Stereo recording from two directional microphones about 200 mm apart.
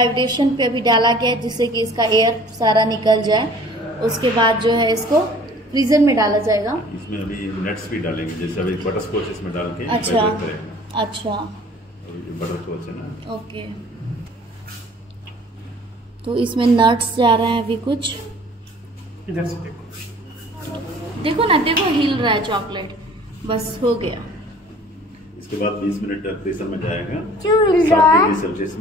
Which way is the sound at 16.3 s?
25° right (ahead or behind).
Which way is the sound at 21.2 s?
25° right (ahead or behind).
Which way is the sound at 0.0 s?
20° right (ahead or behind).